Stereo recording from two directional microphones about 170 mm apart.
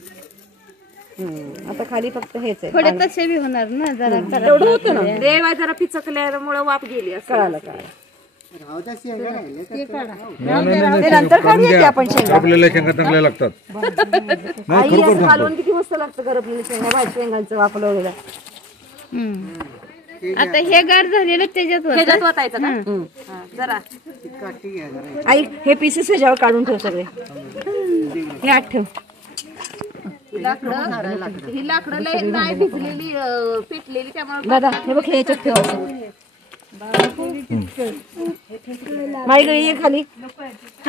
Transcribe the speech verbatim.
आता खाली फक्त हेच आहे. थोडे तसे बी होणार ना जरा. तेवढं होतं ना. देवा जरा पिचकल्यामुळे वाफ गेली असं कळालं. कळालं नंतर काढूया आपण शेंगा. आपल्याला शेंगा चांगल्या लागतात. कालवण किती मस्त लागतं गरबलेल्या शेंगा. भाजी शेंगांचं वापरलं वगैरे. आता हे गार झालेलं त्याच्यात त्याच्यात वाटायचं का जरा. आई हे पीसेस ह्याच्यावर काढून ठेव सगळे. हे आठ ठेव. ही लाकडं नाही भिजलेली पेटलेली त्यामुळे. दादा हे बघ ह्याच्यात ठेव. माई गळी खाली.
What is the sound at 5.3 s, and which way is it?
Speech, 20° right (ahead or behind).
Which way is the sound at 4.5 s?
35° right (ahead or behind).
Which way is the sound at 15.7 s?
30° right (ahead or behind).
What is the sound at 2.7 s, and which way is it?
A woman's voice, 70° left (ahead or behind).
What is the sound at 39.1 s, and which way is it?
A woman's voice, 35° right (ahead or behind).